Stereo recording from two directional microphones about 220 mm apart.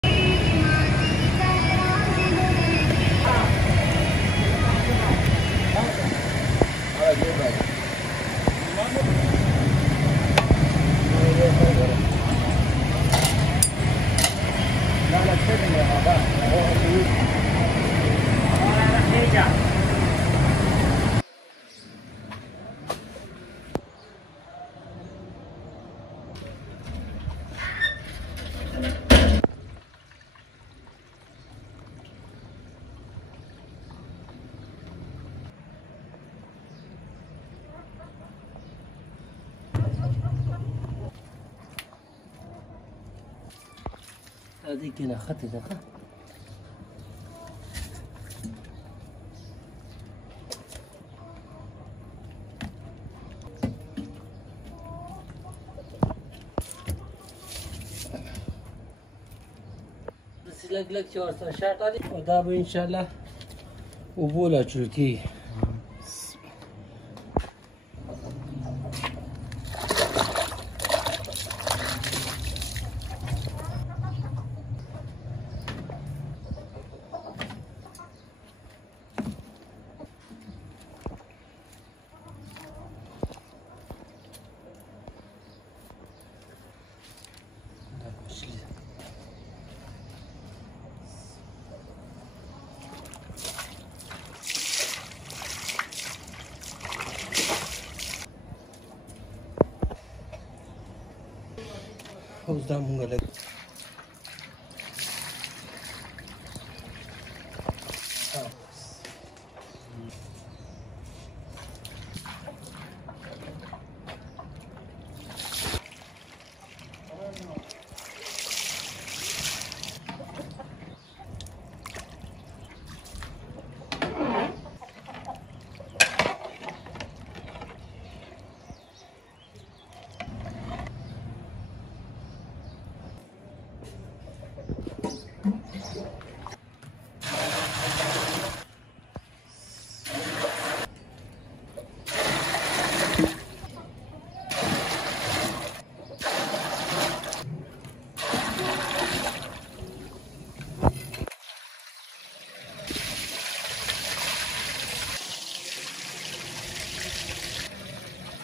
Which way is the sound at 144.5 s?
Centre (ahead or behind).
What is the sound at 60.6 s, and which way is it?
Speech, centre (ahead or behind).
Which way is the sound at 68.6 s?
Centre (ahead or behind).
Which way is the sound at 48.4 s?
Centre (ahead or behind).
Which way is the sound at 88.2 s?
Centre (ahead or behind).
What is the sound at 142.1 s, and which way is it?
Water, centre (ahead or behind).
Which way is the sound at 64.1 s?
Centre (ahead or behind).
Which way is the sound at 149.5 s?
Centre (ahead or behind).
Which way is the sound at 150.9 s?
Centre (ahead or behind).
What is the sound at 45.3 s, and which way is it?
Speech, centre (ahead or behind).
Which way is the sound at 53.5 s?
Centre (ahead or behind).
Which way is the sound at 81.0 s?
35° left (ahead or behind).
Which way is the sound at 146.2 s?
Centre (ahead or behind).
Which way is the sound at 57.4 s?
Centre (ahead or behind).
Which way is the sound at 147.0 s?
Centre (ahead or behind).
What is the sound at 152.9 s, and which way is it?
Water, centre (ahead or behind).